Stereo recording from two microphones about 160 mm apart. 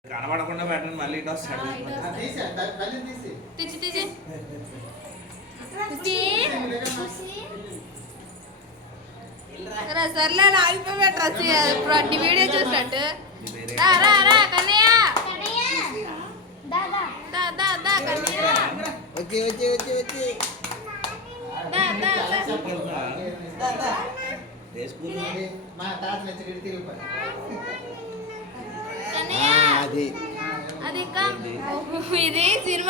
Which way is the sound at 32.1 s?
40° right (ahead or behind).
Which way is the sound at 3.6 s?
25° right (ahead or behind).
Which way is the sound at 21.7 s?
40° right (ahead or behind).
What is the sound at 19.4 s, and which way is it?
Clapping, 45° left (ahead or behind).